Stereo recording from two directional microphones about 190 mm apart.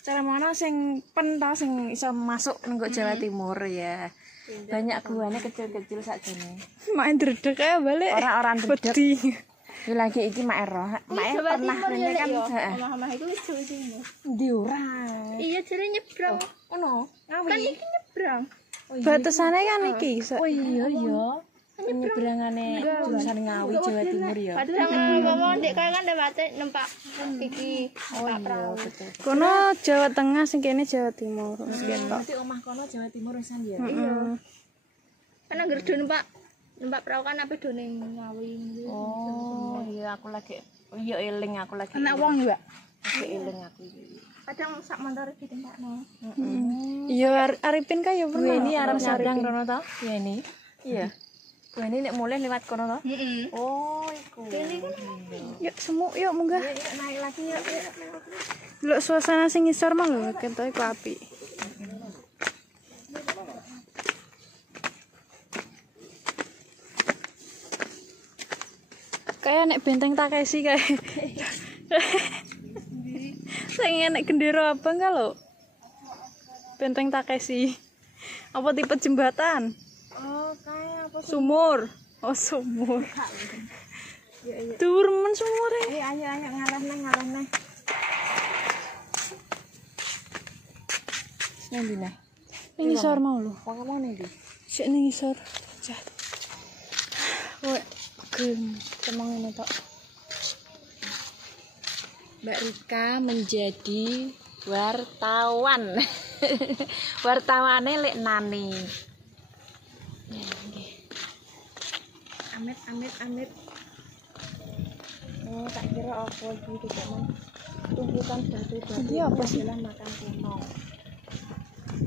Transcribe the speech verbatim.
Cara mana sing pentol sing iso masuk nang Jawa Timur ya. Banyak guane kecil-kecil sakjane. Mak ndredeg ae balik. Ora-ora ndredeg. Iki lagi iki mak ero. Mak pernah rene kan heeh. Omah-omah iku wis Jawa Timur. Ndi ora. Iya jare nyebrang. Ono. Kan iki nyebrang. Batasane kan iki. Oh iya iya. Nyebrangane jurusan Ngawi Jawa Timur ya. Padahal ngomong ndek kae kan lewate numpak iki. Oh iya betul. Kono Jawa Tengah sing kene Jawa Timur. Wis ketok. Nanti omah kono Jawa Timur wisan ya. Iya. Kan ngerdo numpak numpak perahu kan ape done Ngawi. Oh iya aku lagi iya eling aku lagi. Enak wong ya. Lagi eling aku iki. Kadang sak montore ditembakno. Heeh. Iya Arifin ka ya pernah. Ini arep nyadang rono to? Ya ini. Iya. Wah ini nek mulai lewat kono toh? Heeh. Oh, iku. Yuk semuk yuk munggah. Yuk, yuk naik lagi yuk. Delok suasana sing ngisor mah lho, ketok iku apik. Kayak nek benteng Takeshi kae. Sing nek gendera abang ka lho. Benteng Takeshi. Apa tipe jembatan? Oh, kayak apa sumur. Oh, sumur. Ya iya. Dhuwur men sumure. Eh, ayo ayo ngalah nang ngalah nang. Nang ndi neh? Ning ngisor mau lho. Wong ngomong ning ndi? Sik ning ngisor. Cah. Wek gem temong ngene tok. Mbak Rika menjadi wartawan. Wartawane lek nani. Amit amit amit. Oh tak kira apa gitu teman. Tumpukan batu-batu. Dia apa sih lah makan punong.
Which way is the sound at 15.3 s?
60° right (ahead or behind).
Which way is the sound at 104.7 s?
25° right (ahead or behind).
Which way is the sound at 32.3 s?
65° left (ahead or behind).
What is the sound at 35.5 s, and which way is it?
A woman's voice, 60° right (ahead or behind).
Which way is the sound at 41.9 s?
50° left (ahead or behind).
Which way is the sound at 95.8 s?
10° left (ahead or behind).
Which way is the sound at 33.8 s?
10° right (ahead or behind).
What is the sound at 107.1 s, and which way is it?
A woman's voice, 10° right (ahead or behind).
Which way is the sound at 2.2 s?
5° right (ahead or behind).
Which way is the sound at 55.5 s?
10° right (ahead or behind).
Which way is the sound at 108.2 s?
10° right (ahead or behind).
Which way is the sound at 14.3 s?
35° left (ahead or behind).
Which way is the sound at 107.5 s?
25° right (ahead or behind).